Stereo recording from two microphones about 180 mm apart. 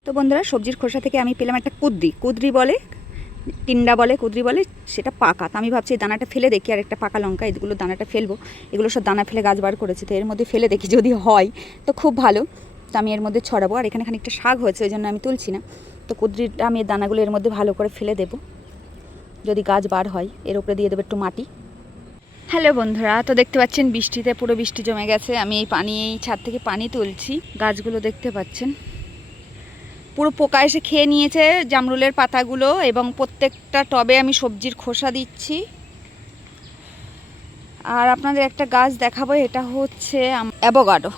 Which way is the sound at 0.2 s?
10° left (ahead or behind).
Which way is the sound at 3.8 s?
5° left (ahead or behind).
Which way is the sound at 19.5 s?
Centre (ahead or behind).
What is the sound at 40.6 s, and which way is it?
Speech, 20° right (ahead or behind).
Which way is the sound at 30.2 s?
15° right (ahead or behind).